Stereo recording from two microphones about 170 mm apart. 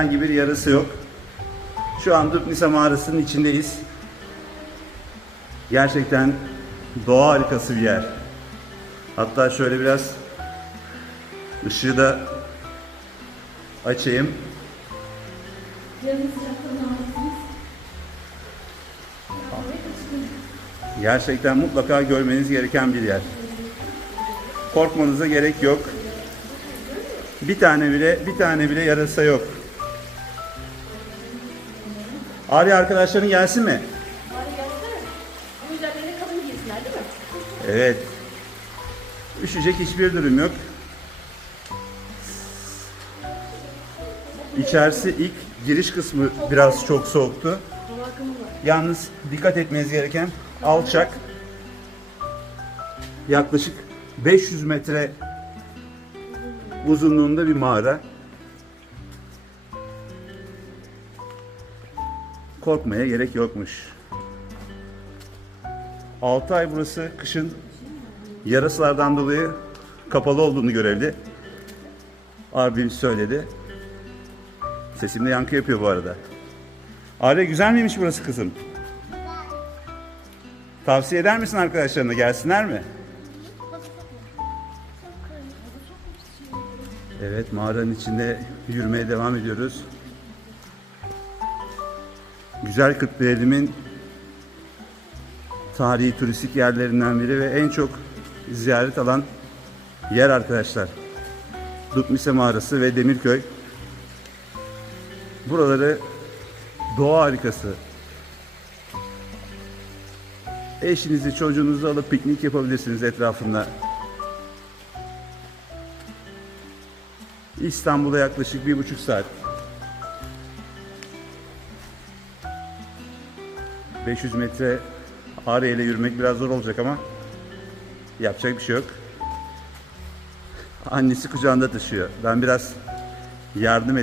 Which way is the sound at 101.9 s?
20° right (ahead or behind).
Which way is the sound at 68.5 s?
15° right (ahead or behind).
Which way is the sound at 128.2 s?
15° right (ahead or behind).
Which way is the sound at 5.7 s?
15° right (ahead or behind).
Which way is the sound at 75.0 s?
15° right (ahead or behind).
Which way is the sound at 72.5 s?
15° right (ahead or behind).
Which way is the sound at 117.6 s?
10° right (ahead or behind).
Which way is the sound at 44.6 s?
10° right (ahead or behind).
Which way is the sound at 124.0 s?
10° right (ahead or behind).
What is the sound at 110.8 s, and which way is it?
A man's voice, 15° right (ahead or behind).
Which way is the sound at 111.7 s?
15° right (ahead or behind).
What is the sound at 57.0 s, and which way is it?
Speech, 15° right (ahead or behind).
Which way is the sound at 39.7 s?
15° right (ahead or behind).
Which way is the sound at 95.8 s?
15° right (ahead or behind).